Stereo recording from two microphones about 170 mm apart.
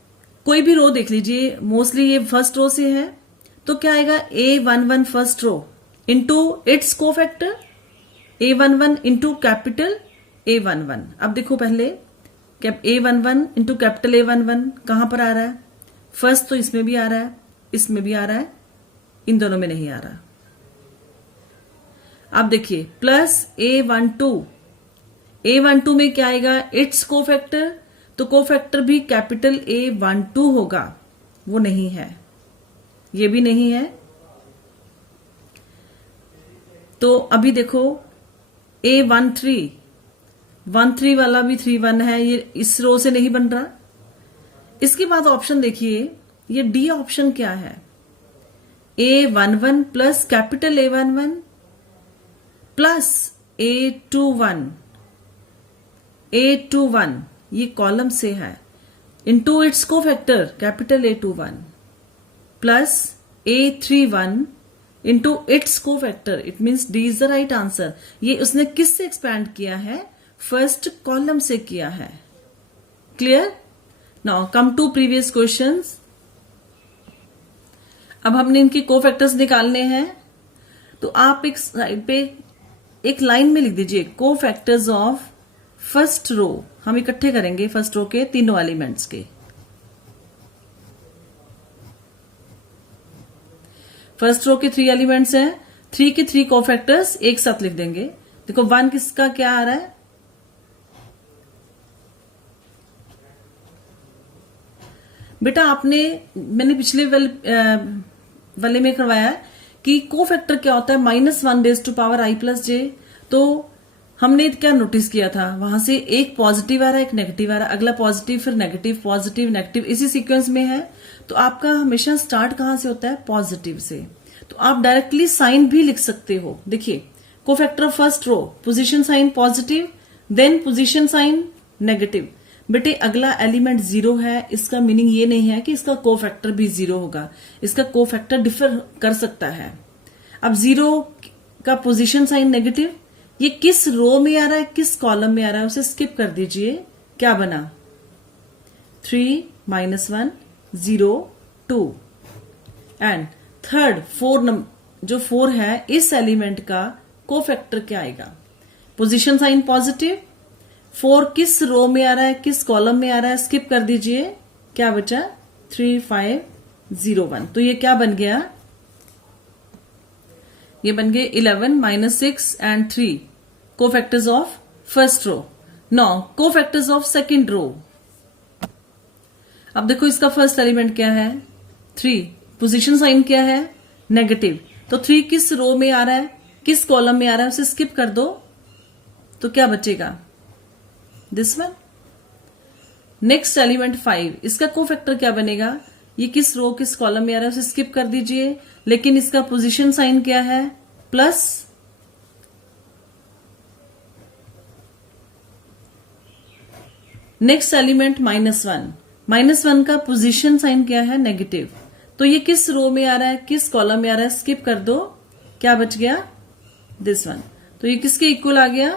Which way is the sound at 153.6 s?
50° left (ahead or behind).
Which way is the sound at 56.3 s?
65° left (ahead or behind).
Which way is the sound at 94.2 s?
55° left (ahead or behind).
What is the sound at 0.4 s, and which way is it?
Speech, 60° left (ahead or behind).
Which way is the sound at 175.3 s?
65° left (ahead or behind).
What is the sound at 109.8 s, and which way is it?
A woman's voice, 60° left (ahead or behind).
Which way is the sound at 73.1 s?
60° left (ahead or behind).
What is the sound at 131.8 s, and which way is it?
Speech, 50° left (ahead or behind).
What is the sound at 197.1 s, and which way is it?
A woman's voice, 55° left (ahead or behind).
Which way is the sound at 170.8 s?
60° left (ahead or behind).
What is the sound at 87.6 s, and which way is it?
A woman's voice, 55° left (ahead or behind).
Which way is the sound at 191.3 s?
55° left (ahead or behind).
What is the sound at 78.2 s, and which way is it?
Speech, 65° left (ahead or behind).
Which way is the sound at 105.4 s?
55° left (ahead or behind).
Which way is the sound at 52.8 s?
65° left (ahead or behind).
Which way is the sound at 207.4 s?
50° left (ahead or behind).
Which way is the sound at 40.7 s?
65° left (ahead or behind).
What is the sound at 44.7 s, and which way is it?
Speech, 60° left (ahead or behind).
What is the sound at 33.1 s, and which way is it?
Speech, 65° left (ahead or behind).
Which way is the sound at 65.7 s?
60° left (ahead or behind).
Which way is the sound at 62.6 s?
65° left (ahead or behind).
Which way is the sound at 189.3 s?
55° left (ahead or behind).